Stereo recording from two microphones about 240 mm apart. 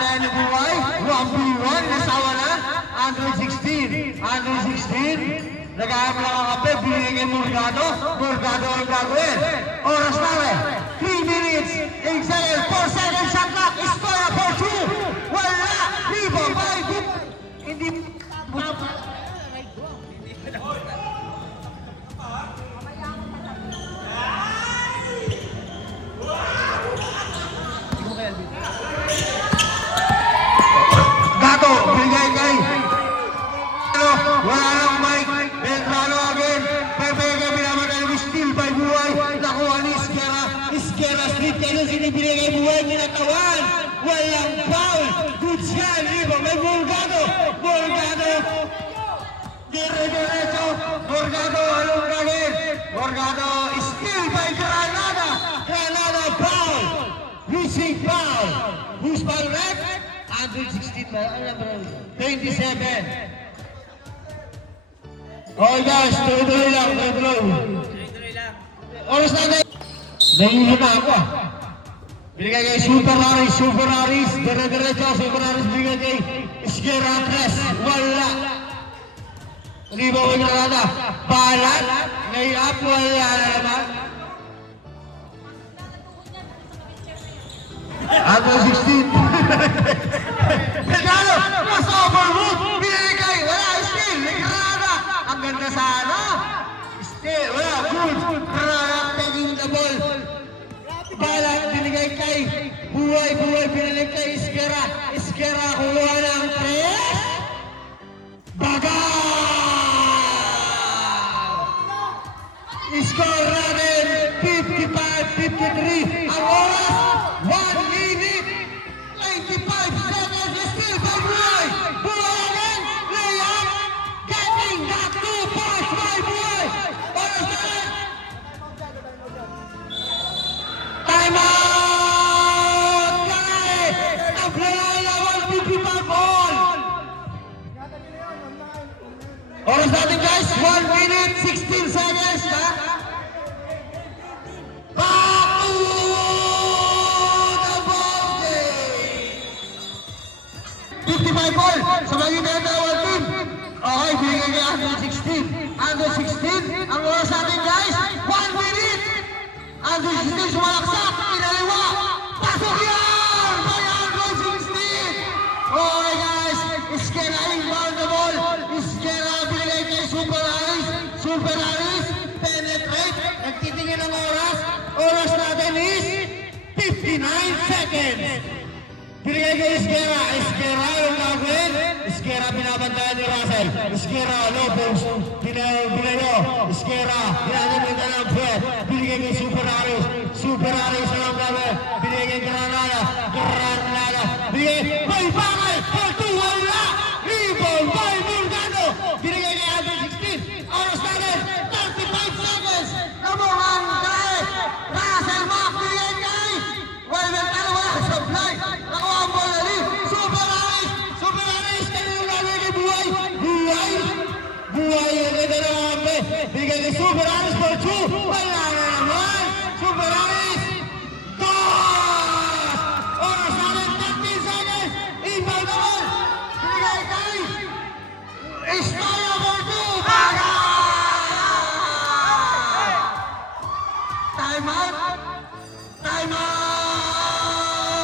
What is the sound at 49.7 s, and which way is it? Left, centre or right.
Music, centre.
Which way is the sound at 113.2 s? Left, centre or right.
Left.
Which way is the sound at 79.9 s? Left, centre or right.
Left.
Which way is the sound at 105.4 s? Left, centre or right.
Left.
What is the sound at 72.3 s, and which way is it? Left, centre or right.
A man's voice, left.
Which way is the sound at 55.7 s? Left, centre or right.
Left.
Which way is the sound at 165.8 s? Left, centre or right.
Centre.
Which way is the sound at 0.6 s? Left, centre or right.
Centre.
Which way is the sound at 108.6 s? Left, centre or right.
Left.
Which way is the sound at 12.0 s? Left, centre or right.
Centre.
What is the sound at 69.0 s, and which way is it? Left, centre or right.
A man's voice, left.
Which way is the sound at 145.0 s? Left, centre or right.
Left.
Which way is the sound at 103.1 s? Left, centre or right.
Left.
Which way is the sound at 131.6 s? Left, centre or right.
Left.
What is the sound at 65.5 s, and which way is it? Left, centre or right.
A man's voice, left.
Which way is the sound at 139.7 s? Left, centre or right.
Left.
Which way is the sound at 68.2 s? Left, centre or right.
Left.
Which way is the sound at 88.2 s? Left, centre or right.
Centre.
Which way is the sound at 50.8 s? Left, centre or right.
Centre.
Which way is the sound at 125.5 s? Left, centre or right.
Left.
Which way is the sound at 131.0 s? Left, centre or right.
Left.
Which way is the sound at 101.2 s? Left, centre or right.
Left.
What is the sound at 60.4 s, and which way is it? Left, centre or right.
A man's voice, left.